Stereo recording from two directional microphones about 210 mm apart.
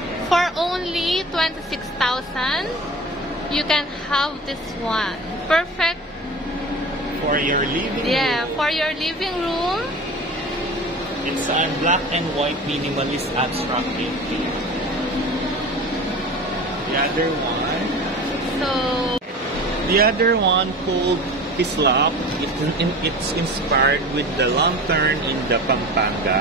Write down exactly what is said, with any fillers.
For only twenty-six thousand, you can have this one. Perfect for your living yeah, room. Yeah, for your living room. It's a black and white minimalist abstract painting. The other one. So the other one called Kislap. It, it's inspired with the lantern in the Pampanga.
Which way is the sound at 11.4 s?
35° right (ahead or behind).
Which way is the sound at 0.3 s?
Centre (ahead or behind).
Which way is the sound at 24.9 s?
50° right (ahead or behind).